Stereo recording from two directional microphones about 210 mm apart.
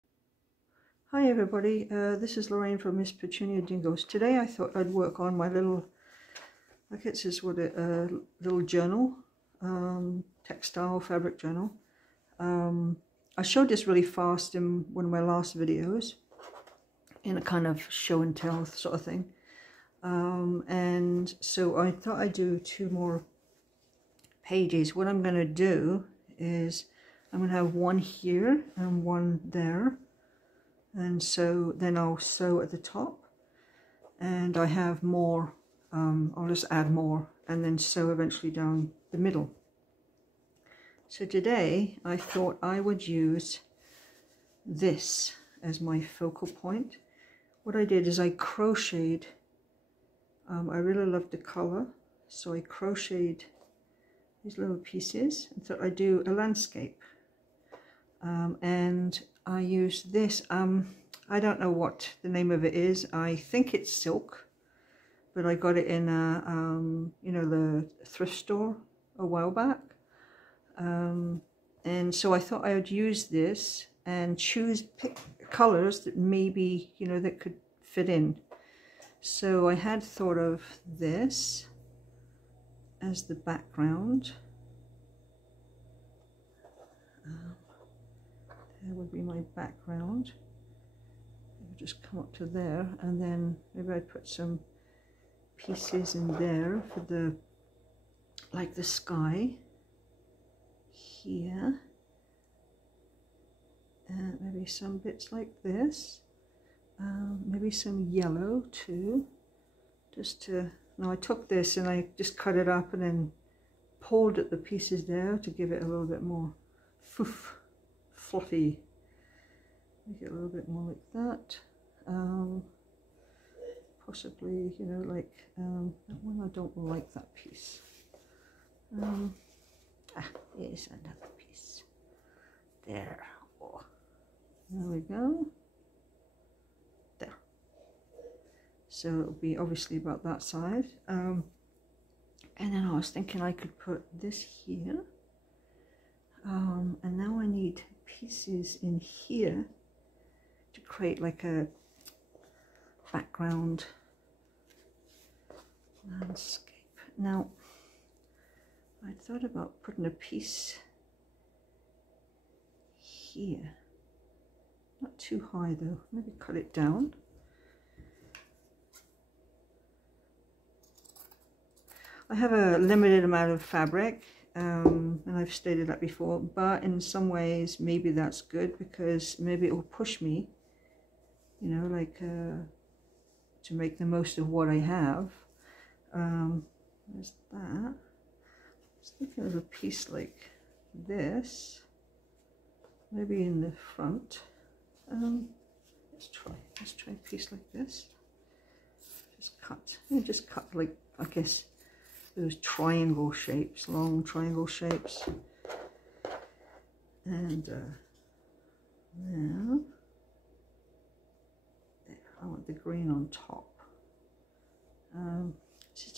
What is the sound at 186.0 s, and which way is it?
Speech, 5° left (ahead or behind).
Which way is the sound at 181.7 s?
Centre (ahead or behind).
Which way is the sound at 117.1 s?
5° left (ahead or behind).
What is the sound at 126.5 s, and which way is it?
Speech, 20° right (ahead or behind).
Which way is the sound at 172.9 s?
5° left (ahead or behind).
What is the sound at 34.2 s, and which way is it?
Speech, centre (ahead or behind).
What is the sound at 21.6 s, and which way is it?
Speech, 10° left (ahead or behind).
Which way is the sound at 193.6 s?
15° right (ahead or behind).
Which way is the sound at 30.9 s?
Centre (ahead or behind).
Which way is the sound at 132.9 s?
5° right (ahead or behind).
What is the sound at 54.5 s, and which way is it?
Speech, 5° left (ahead or behind).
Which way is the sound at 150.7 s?
5° right (ahead or behind).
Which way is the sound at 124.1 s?
5° left (ahead or behind).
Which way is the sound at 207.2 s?
5° left (ahead or behind).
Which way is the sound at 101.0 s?
Centre (ahead or behind).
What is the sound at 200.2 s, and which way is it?
Speech, 10° left (ahead or behind).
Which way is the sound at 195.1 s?
Centre (ahead or behind).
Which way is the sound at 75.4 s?
5° right (ahead or behind).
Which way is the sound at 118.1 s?
5° left (ahead or behind).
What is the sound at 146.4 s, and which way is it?
Speech, 5° right (ahead or behind).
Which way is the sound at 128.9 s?
5° right (ahead or behind).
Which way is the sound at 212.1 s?
10° left (ahead or behind).